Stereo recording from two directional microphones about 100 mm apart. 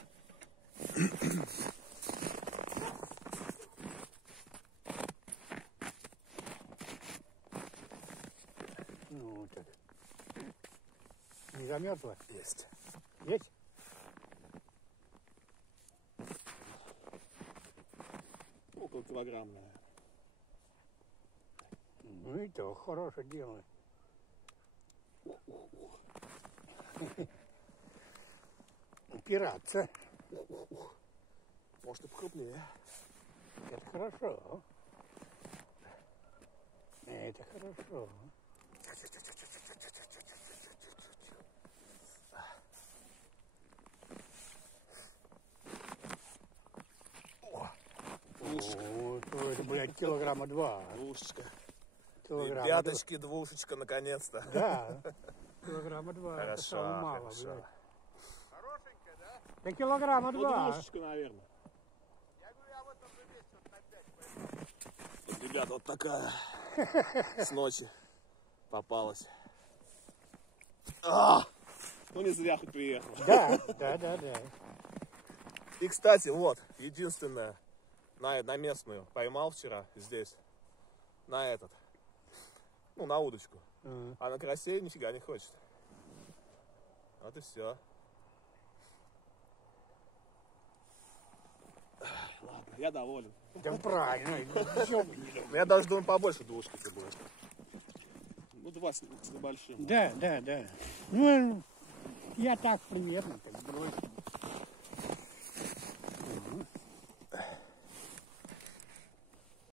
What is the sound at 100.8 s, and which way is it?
Speech, 90° left.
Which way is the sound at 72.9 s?
90° left.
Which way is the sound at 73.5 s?
80° left.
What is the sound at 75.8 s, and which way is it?
Speech, 30° left (ahead or behind).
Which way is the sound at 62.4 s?
40° left (ahead or behind).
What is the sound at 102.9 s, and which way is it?
Speech, 45° left (ahead or behind).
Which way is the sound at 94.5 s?
60° left (ahead or behind).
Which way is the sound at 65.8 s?
45° left (ahead or behind).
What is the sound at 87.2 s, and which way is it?
Speech, 40° left (ahead or behind).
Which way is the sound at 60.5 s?
65° left (ahead or behind).